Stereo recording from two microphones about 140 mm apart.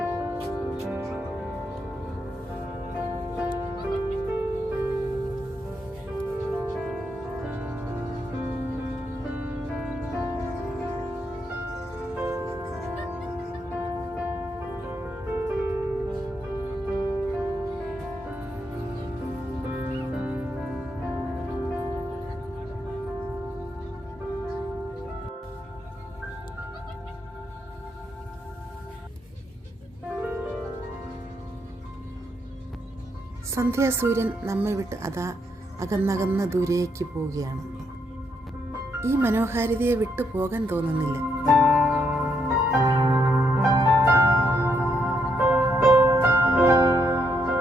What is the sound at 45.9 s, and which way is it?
Music, 15° right (ahead or behind).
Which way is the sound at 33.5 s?
20° right (ahead or behind).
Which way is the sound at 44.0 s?
20° right (ahead or behind).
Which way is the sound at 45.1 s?
5° right (ahead or behind).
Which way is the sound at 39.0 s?
15° right (ahead or behind).